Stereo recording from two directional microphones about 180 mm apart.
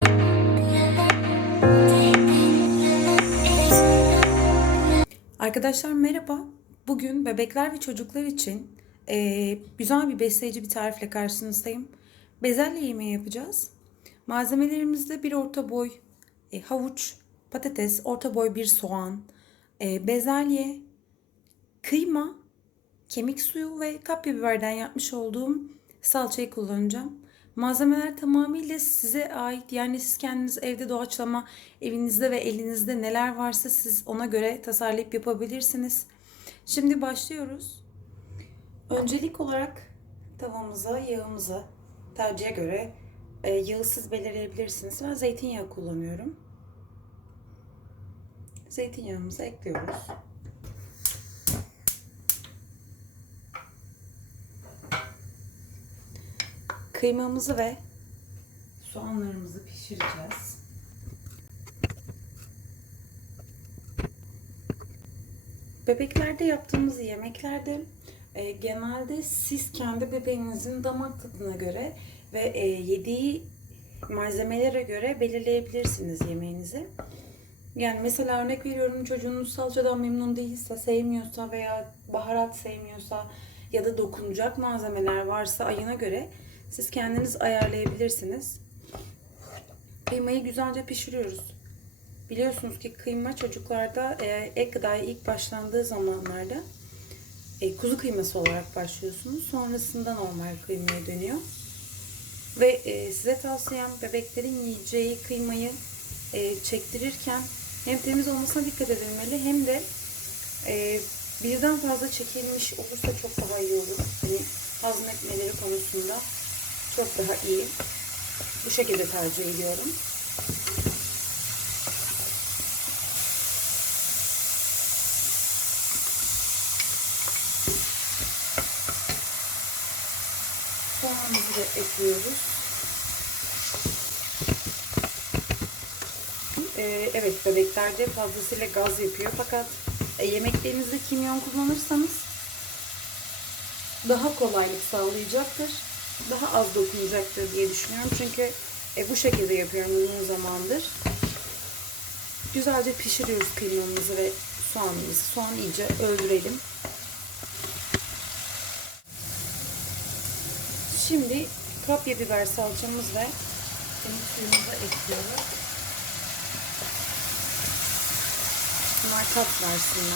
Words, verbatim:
Arkadaşlar merhaba. Bugün bebekler ve çocuklar için e, güzel bir besleyici bir tarifle karşınızdayım. Bezelye yemeği yapacağız. Malzemelerimizde bir orta boy e, havuç, patates, orta boy bir soğan, e, bezelye, kıyma, kemik suyu ve kapya biberden yapmış olduğum salçayı kullanacağım. Malzemeler tamamıyla size ait. Yani siz kendiniz evde doğaçlama, evinizde ve elinizde neler varsa siz ona göre tasarlayıp yapabilirsiniz. Şimdi başlıyoruz. Öncelik olarak tavamıza yağımızı tercihe göre e, yağı siz belirleyebilirsiniz. Ben zeytinyağı kullanıyorum. Zeytinyağımızı ekliyoruz. Kıymamızı ve soğanlarımızı pişireceğiz. Bebeklerde yaptığımız yemeklerde e, genelde siz kendi bebeğinizin damak tadına göre ve e, yediği malzemelere göre belirleyebilirsiniz yemeğinizi. Yani mesela örnek veriyorum, çocuğunuz salçadan memnun değilse, sevmiyorsa veya baharat sevmiyorsa ya da dokunacak malzemeler varsa ayına göre siz kendiniz ayarlayabilirsiniz. Kıymayı güzelce pişiriyoruz. Biliyorsunuz ki kıyma çocuklarda e, ek gıdaya ilk başlandığı zamanlarda e, kuzu kıyması olarak başlıyorsunuz. Sonrasında normal kıymaya dönüyor. Ve e, size tavsiyem bebeklerin yiyeceği kıymayı e, çektirirken hem temiz olmasına dikkat edilmeli hem de e, birden fazla çekilmiş olursa çok daha iyi olur. Hani hazmetmeleri konusunda çok daha iyi. Bu şekilde tercih ediyorum. Soğanımızı da ekliyoruz. Ee, evet, bebeklerde fazlasıyla gaz yapıyor. Fakat e, yemeklerinizde kimyon kullanırsanız daha kolaylık sağlayacaktır. Daha az dokunacaktır diye düşünüyorum. Çünkü e, bu şekilde yapıyorum uzun zamandır. Güzelce pişiriyoruz kıymamızı ve soğanımızı. Soğanı iyice öldürelim. Şimdi kapya biber salçamız ve kemik suyumuzu ekliyoruz. Bunlar tat versinler.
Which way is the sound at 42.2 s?
45° right (ahead or behind).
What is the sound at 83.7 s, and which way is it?
Speech, 45° right (ahead or behind).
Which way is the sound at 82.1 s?
45° right (ahead or behind).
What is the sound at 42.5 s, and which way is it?
A woman's voice, 45° right (ahead or behind).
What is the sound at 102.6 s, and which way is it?
Speech, 50° right (ahead or behind).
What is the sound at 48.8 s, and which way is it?
A woman's voice, 50° right (ahead or behind).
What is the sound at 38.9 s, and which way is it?
A woman's voice, 30° right (ahead or behind).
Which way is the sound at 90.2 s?
50° right (ahead or behind).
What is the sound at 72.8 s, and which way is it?
A woman's voice, 45° right (ahead or behind).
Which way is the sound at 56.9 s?
35° right (ahead or behind).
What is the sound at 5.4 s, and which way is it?
A woman's voice, centre (ahead or behind).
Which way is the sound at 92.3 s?
50° right (ahead or behind).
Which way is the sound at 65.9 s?
50° right (ahead or behind).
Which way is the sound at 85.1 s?
45° right (ahead or behind).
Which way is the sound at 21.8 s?
Centre (ahead or behind).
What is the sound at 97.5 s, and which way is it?
Speech, 45° right (ahead or behind).